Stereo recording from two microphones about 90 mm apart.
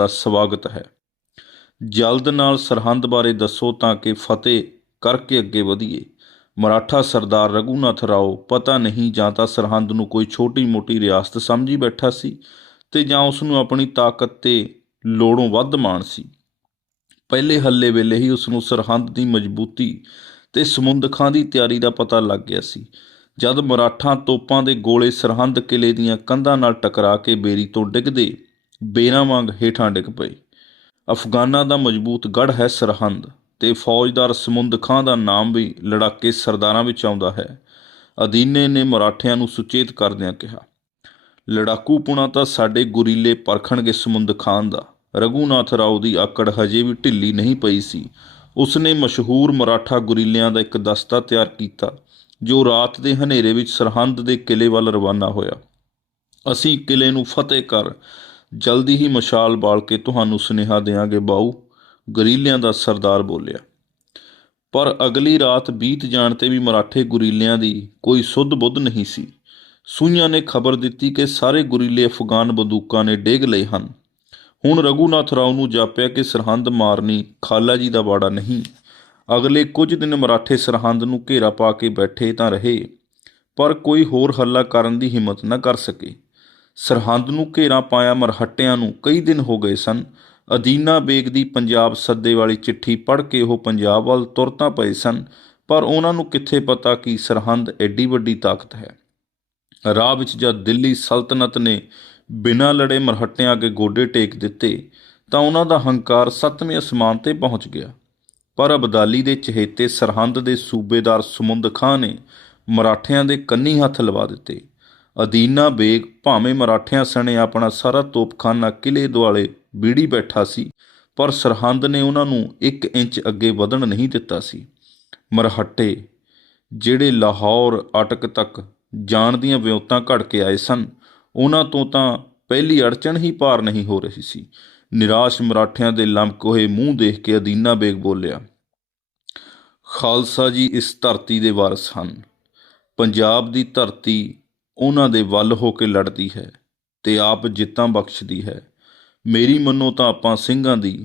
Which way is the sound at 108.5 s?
25° left (ahead or behind).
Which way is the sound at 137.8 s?
20° left (ahead or behind).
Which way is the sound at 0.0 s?
30° left (ahead or behind).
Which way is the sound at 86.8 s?
25° left (ahead or behind).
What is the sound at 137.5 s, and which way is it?
Speech, 35° left (ahead or behind).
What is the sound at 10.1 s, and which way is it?
Speech, 35° left (ahead or behind).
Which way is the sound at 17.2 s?
45° left (ahead or behind).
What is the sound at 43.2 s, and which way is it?
Speech, 45° left (ahead or behind).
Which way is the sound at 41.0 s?
45° left (ahead or behind).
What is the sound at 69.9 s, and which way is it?
Speech, 45° left (ahead or behind).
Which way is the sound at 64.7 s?
50° left (ahead or behind).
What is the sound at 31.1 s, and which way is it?
Speech, 40° left (ahead or behind).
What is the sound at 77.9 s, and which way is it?
Speech, 35° left (ahead or behind).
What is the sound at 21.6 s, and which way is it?
Speech, 40° left (ahead or behind).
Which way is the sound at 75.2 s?
55° left (ahead or behind).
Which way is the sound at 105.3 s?
35° left (ahead or behind).